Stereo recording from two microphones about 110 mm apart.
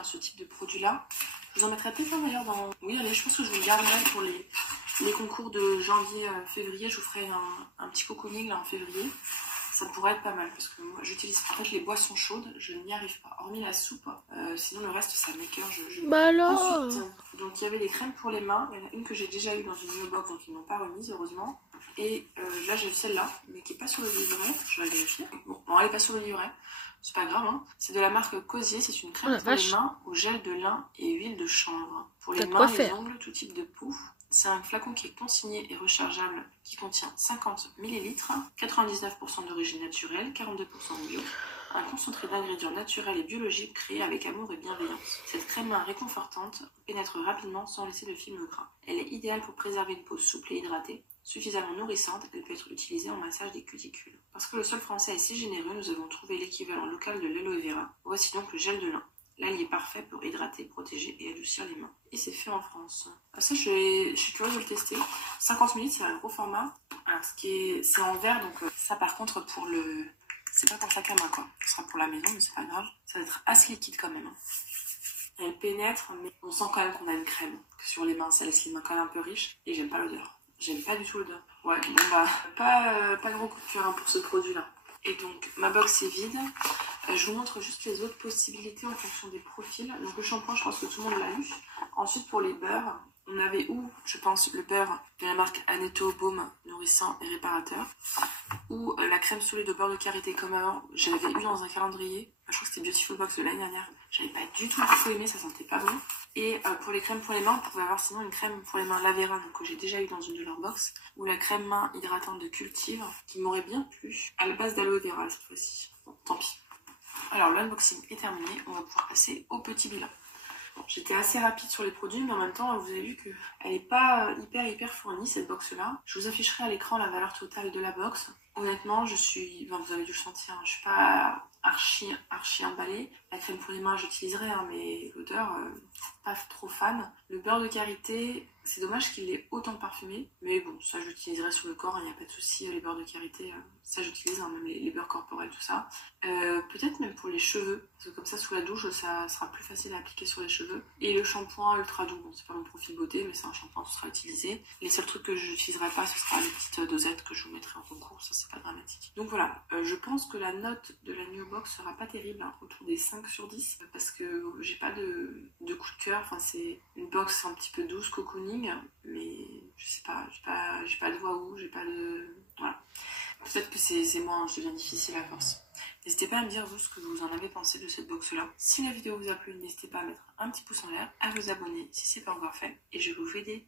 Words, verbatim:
ce type de produit là. Je vous en mettrai peut-être un d'ailleurs dans... Oui allez, je pense que je vous le garderai pour les, les concours de janvier à février. Je vous ferai un, un petit cocooning là en février. Ça pourrait être pas mal parce que moi j'utilise en fait les boissons chaudes, je n'y arrive pas, hormis la soupe, euh, sinon le reste ça m'écoeure. Je, je... Bah alors. Ensuite, donc il y avait des crèmes pour les mains, il y en a une que j'ai déjà eue dans une new box donc ils n'ont pas remise heureusement. Et euh, là j'ai celle-là, mais qui n'est pas sur le livret, je vais vérifier. Bon, bon elle n'est pas sur le livret, c'est pas grave, hein. C'est de la marque Cosier, c'est une crème oh, pour vache. les mains au gel de lin et huile de chanvre. Pour les mains, les ongles, tout type de peau. C'est un flacon qui est consigné et rechargeable qui contient cinquante millilitres, quatre-vingt-dix-neuf pour cent d'origine naturelle, quarante-deux pour cent bio. Un concentré d'ingrédients naturels et biologiques créé avec amour et bienveillance. Cette crème main réconfortante pénètre rapidement sans laisser de film gras. Elle est idéale pour préserver une peau souple et hydratée. Suffisamment nourrissante, elle peut être utilisée en massage des cuticules. Parce que le sol français est si généreux, nous avons trouvé l'équivalent local de l'aloe vera. Voici donc le gel de lin. L'allié parfait pour hydrater, protéger et adoucir les mains. Et c'est fait en France. Ah, ça, je, vais, je suis curieuse de le tester. cinquante millilitres, c'est un gros format. Alors, ce qui est, c'est en verre, donc ça par contre pour le... C'est pas pour chaque main quoi. Ce sera pour la maison, mais c'est pas grave. Ça va être assez liquide quand même. Elle pénètre, mais on sent quand même qu'on a une crème. Sur les mains, ça laisse les mains quand même un peu riches. Et j'aime pas l'odeur. J'aime pas du tout l'odeur. Ouais, bon bah, pas, euh, pas gros coup de cœur hein, pour ce produit-là. Et donc, ma box est vide. Euh, je vous montre juste les autres possibilités en fonction des profils. Donc, le shampoing, je pense que tout le monde l'a eu. Ensuite, pour les beurres, on avait ou, je pense, le beurre de la marque Aneto Baume nourrissant et réparateur. Ou euh, la crème solide de beurre de karité comme avant. J'avais eu dans un calendrier. Je crois que c'était Beautiful Box de l'année dernière. J'avais pas du tout aimé, ça sentait pas bon. Et euh, pour les crèmes pour les mains, on pouvait avoir sinon une crème pour les mains Lavera, donc que j'ai déjà eu dans une de leurs box, ou la crème main hydratante de Cultive, qui m'aurait bien plu, à la base d'aloe vera cette fois-ci. Bon, tant pis. Alors l'unboxing est terminé, on va pouvoir passer au petit bilan. Bon, j'étais assez rapide sur les produits, mais en même temps, vous avez vu qu'elle n'est pas hyper hyper fournie cette box-là. Je vous afficherai à l'écran la valeur totale de la box. Honnêtement, je suis, enfin, vous avez dû le sentir, hein, je suis pas archi archi emballée. La crème pour les mains, j'utiliserai, hein, mais l'odeur, euh, pas trop fan. Le beurre de karité, c'est dommage qu'il est autant parfumé, mais bon, ça j'utiliserai sur le corps, il n'y a pas de souci. Les beurres de karité, euh, ça j'utilise, hein, même les, les beurres corporels, tout ça. Euh, Peut-être même pour les cheveux, parce que comme ça sous la douche, ça sera plus facile à appliquer sur les cheveux. Et le shampoing ultra doux, bon, c'est pas mon profil beauté, mais c'est un shampoing qui sera utilisé. Les seuls trucs que je n'utiliserai pas, ce sera les petites dosettes que je vous mettrai en concours, ça c'est pas dramatique. Donc voilà, euh, je pense que la note de la new box sera pas terrible, hein, autour des cinq sur dix, parce que j'ai pas de, de coup de cœur. Enfin, c'est une box un petit peu douce, cocooning, mais je sais pas, j'ai pas, j'ai pas de waouh, j'ai pas de... Voilà. Peut-être que c'est moi, hein, je deviens difficile à force. N'hésitez pas à me dire vous ce que vous en avez pensé de cette box là. Si la vidéo vous a plu, n'hésitez pas à mettre un petit pouce en l'air, à vous abonner si c'est pas encore fait, et je vous fais des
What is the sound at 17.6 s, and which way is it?
Speech, 45° left (ahead or behind).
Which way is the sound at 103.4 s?
45° left (ahead or behind).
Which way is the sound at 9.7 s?
45° left (ahead or behind).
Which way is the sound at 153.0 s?
45° left (ahead or behind).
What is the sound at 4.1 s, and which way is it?
Dishes, 45° left (ahead or behind).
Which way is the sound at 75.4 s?
45° left (ahead or behind).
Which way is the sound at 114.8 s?
45° left (ahead or behind).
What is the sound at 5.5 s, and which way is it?
Speech, 45° left (ahead or behind).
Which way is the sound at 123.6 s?
40° left (ahead or behind).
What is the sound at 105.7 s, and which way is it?
Speech, 45° left (ahead or behind).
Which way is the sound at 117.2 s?
45° left (ahead or behind).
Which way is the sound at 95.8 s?
45° left (ahead or behind).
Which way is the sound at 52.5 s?
10° right (ahead or behind).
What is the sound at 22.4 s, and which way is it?
Speech, 45° left (ahead or behind).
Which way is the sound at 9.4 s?
45° left (ahead or behind).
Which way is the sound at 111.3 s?
45° left (ahead or behind).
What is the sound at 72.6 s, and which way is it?
Speech, 45° left (ahead or behind).